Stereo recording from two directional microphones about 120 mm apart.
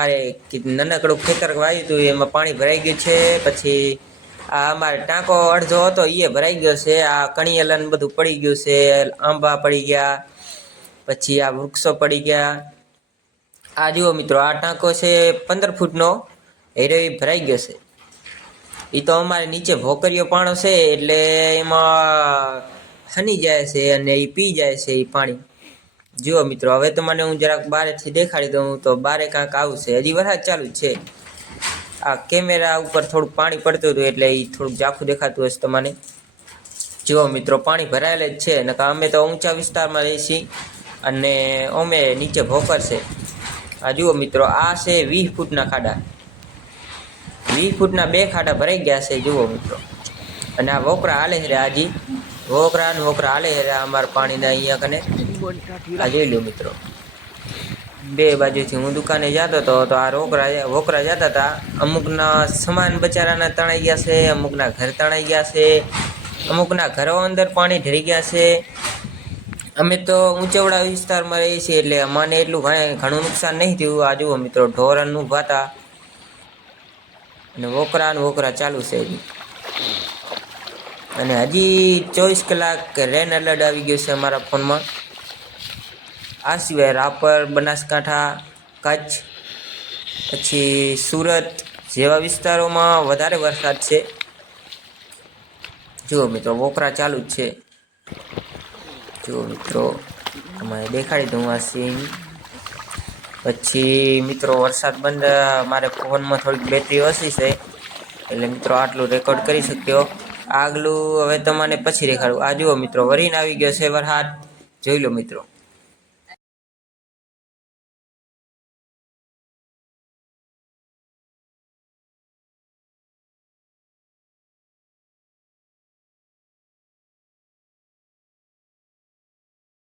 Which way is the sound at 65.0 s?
25° right (ahead or behind).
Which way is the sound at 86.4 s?
25° right (ahead or behind).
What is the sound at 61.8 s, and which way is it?
Speech, 10° right (ahead or behind).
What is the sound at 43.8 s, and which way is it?
Speech, 25° right (ahead or behind).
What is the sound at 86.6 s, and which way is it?
Speech, 20° right (ahead or behind).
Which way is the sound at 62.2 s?
25° right (ahead or behind).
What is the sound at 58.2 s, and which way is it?
Speech, 20° right (ahead or behind).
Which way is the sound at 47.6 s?
25° right (ahead or behind).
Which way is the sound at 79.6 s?
15° right (ahead or behind).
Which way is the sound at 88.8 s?
25° right (ahead or behind).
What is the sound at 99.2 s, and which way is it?
Speech, 20° right (ahead or behind).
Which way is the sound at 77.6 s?
20° right (ahead or behind).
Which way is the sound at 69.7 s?
30° right (ahead or behind).